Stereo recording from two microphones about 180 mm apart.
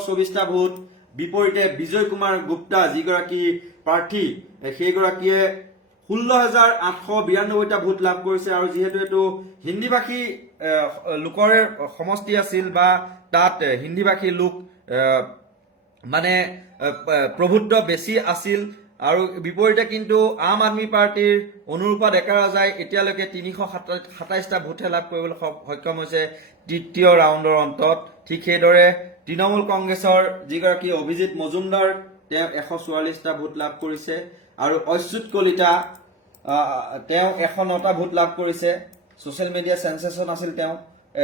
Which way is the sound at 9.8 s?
45° right (ahead or behind).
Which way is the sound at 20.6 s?
60° right (ahead or behind).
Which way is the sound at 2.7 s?
40° right (ahead or behind).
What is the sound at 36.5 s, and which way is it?
A man's voice, 40° right (ahead or behind).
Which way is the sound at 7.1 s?
40° right (ahead or behind).